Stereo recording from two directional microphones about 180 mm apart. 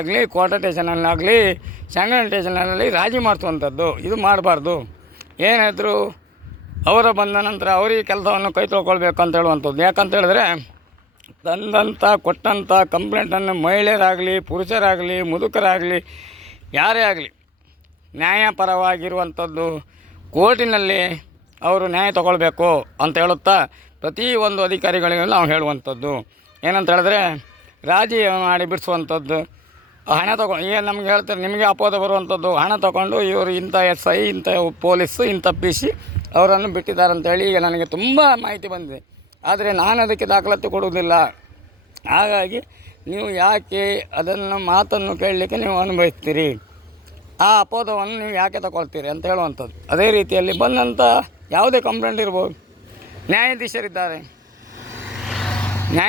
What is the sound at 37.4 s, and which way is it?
A man's voice, 65° right (ahead or behind).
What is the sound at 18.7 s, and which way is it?
Speech, 50° right (ahead or behind).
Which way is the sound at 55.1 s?
Centre (ahead or behind).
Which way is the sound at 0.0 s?
45° right (ahead or behind).